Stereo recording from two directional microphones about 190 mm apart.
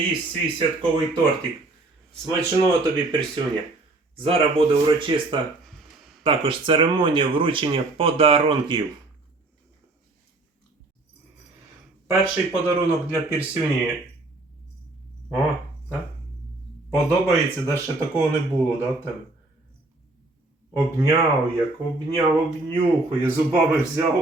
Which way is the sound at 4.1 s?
25° right (ahead or behind).